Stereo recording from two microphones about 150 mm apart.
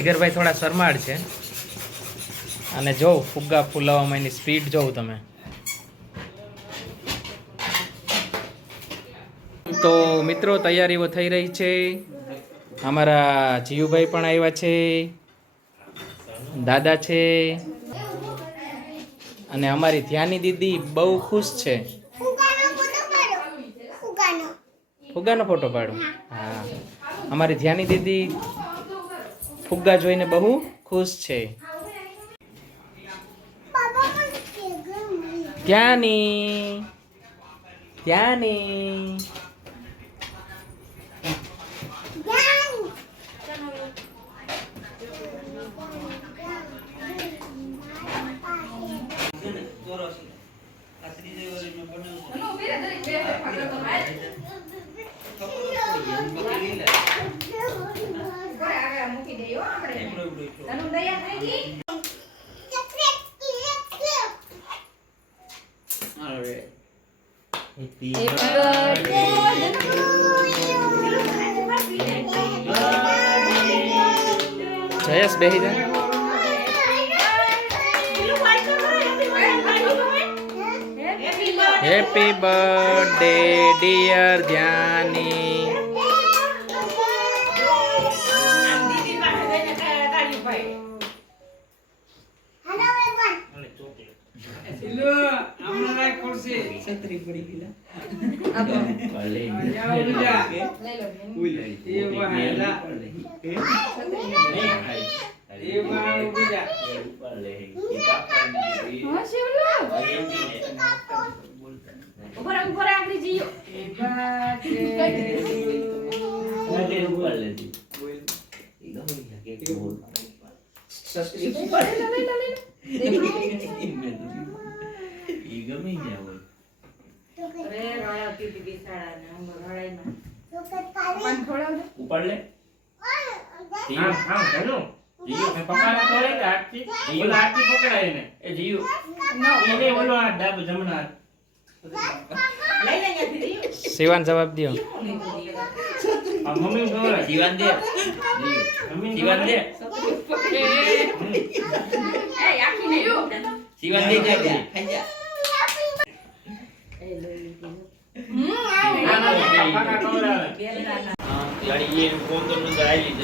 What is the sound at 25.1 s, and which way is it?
Speech, 5° right (ahead or behind).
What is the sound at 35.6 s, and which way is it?
Speech, 5° left (ahead or behind).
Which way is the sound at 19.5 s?
Centre (ahead or behind).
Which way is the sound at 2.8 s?
Centre (ahead or behind).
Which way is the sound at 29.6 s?
5° right (ahead or behind).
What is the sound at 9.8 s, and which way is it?
Speech, 5° right (ahead or behind).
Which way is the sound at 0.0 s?
15° right (ahead or behind).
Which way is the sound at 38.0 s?
20° left (ahead or behind).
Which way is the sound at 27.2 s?
5° right (ahead or behind).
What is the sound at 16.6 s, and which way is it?
Speech, 5° right (ahead or behind).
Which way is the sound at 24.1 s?
55° right (ahead or behind).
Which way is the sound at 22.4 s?
60° right (ahead or behind).